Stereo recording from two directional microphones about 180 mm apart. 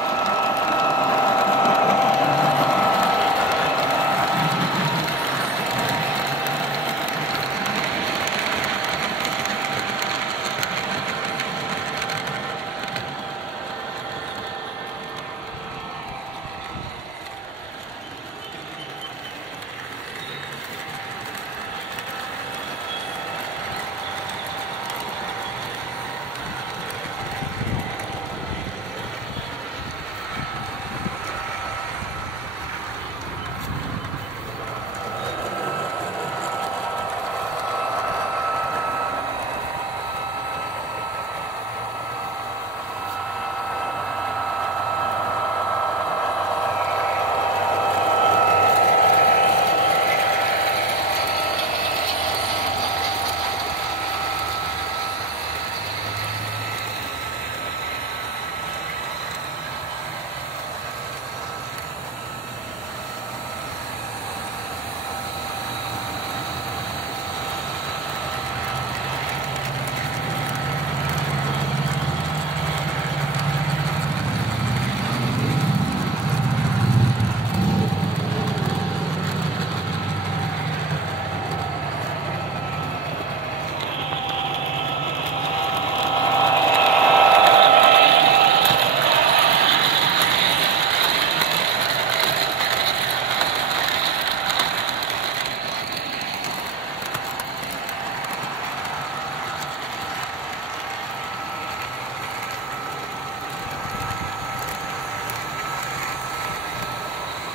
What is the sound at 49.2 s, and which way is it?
Engine, 55° left (ahead or behind).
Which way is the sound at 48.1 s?
45° left (ahead or behind).